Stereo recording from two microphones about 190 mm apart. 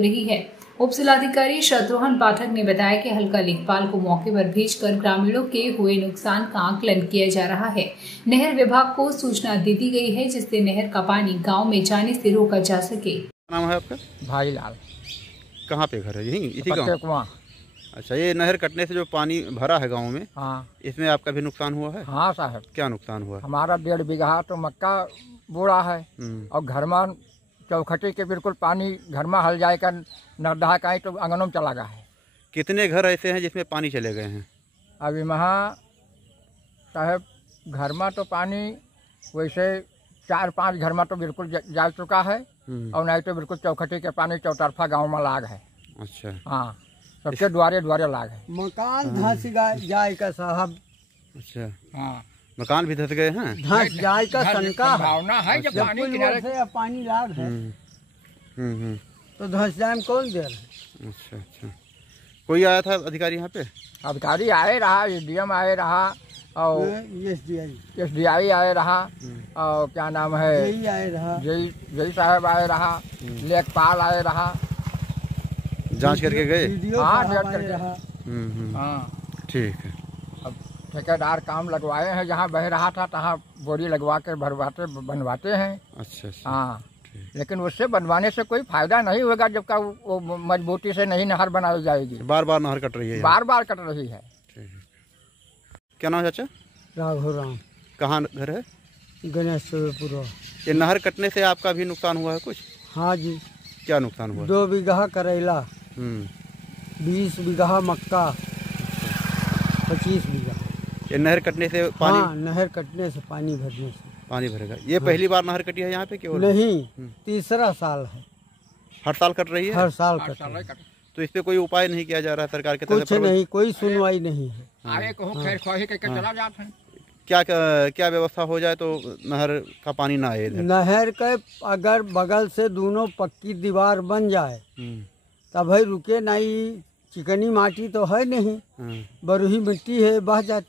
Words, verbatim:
रही है। उपजिलाधिकारी शत्रुघ्न पाठक ने बताया कि हल्का लेखपाल को मौके पर भेजकर ग्रामीणों के हुए नुकसान का आकलन किया जा रहा है। नहर विभाग को सूचना दे दी गई है जिससे नहर का पानी गांव में जाने से रोका जा सके। नाम है आपका? भाईलाल। कहाँ पे घर है? यही इसी गाँव? अच्छा, ये नहर कटने से जो पानी भरा है गांव में, हाँ, इसमें आपका भी नुकसान हुआ है? हाँ साहब। क्या नुकसान हुआ? हमारा डेढ़ बीघा तो मक्का बोड़ा है और घर में चौखटे के बिल्कुल पानी घर में हल जाएगा, नर्दा का तो आंगनों में चला गया है। कितने घर ऐसे हैं जिसमें पानी चले गए हैं? अभी वहाँ साहब घर में तो पानी वैसे चार पांच घर में तो बिल्कुल जा चुका है और नहीं तो बिल्कुल चौखटे के पानी चौतरफा गाँव में लाग है। अच्छा, हाँ, सबके द्वारे द्वारे लाग है। मकान धस जाए का साहब। अच्छा, हाँ, मकान भी धस गए हैं। धस जाए का शंका भावना है जब पानी किनारे से पानी लाग है तो धस जाए में कौन देर है। अच्छा अच्छा, कोई आया था अधिकारी यहाँ पे? अधिकारी आए रहा, एसडीएम आए रहा और एसडीआई एसडीआई आए रहा और क्या नाम है जई आए रहा, जई जई साहब आए रहा, लेखपाल आए रहा, जांच करके गए। हाँ, जांच करके। हाँ, ठीक है। अब ठेकेदार काम लगवाए हैं, जहाँ बह रहा था तहाँ बोरी लगवा कर भरवाते बनवाते हैं। अच्छा, अच्छा। हाँ, लेकिन उससे बनवाने से कोई फायदा नहीं होगा जब का वो मजबूती से नहीं नहर बनाई जाएगी। बार बार नहर कट रही है, बार बार कट रही है। क्या नाम है चाचा? राघव राम। कहाँ घर है? गणेशपुरा। ये नहर कटने से आपका भी नुकसान हुआ है कुछ? हाँ जी। क्या नुकसान हुआ? दो बीघा करेला, बीस बीघा मक्का, पच्चीस बीघा। ये नहर कटने से पानी? हाँ, नहर कटने से पानी भरने से पानी भरेगा। ये हाँ। पहली बार नहर कटी है यहाँ पे क्यों? नहीं, तीसरा साल है। हर साल कट रही है? हर साल कट रही है। तो इस पे कोई उपाय नहीं किया जा रहा है सरकार के तरफ से? कुछ नहीं, कोई सुनवाई नहीं है। आगे को खैर ख्वाही करके चला जाता है। क्या क्या व्यवस्था हो जाए तो नहर का पानी ना आए? नहर के अगर बगल से दोनों पक्की दीवार बन जाए तब भाई रुके नहीं। चिकनी माटी तो है नहीं, बरूही मिट्टी है, बह जाती।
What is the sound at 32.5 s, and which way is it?
Speech, 10° left (ahead or behind).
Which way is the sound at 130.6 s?
20° left (ahead or behind).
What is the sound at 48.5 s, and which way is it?
Speech, 25° right (ahead or behind).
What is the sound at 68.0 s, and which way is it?
Speech, 20° left (ahead or behind).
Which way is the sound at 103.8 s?
5° left (ahead or behind).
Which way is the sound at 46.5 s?
25° left (ahead or behind).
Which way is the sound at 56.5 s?
20° right (ahead or behind).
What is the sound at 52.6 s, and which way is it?
A man's voice, 5° left (ahead or behind).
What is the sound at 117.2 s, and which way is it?
Speech, 30° left (ahead or behind).